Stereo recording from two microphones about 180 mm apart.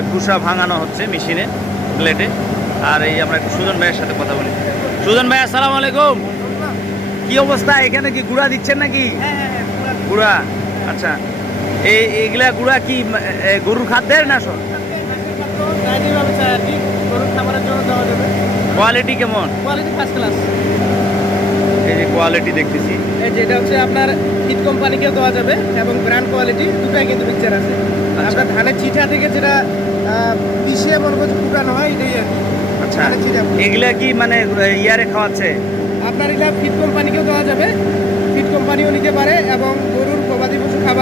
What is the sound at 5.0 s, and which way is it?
Speech, centre (ahead or behind).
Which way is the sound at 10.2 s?
10° left (ahead or behind).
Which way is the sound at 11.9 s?
10° left (ahead or behind).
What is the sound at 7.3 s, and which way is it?
Speech, 15° left (ahead or behind).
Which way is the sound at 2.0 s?
5° left (ahead or behind).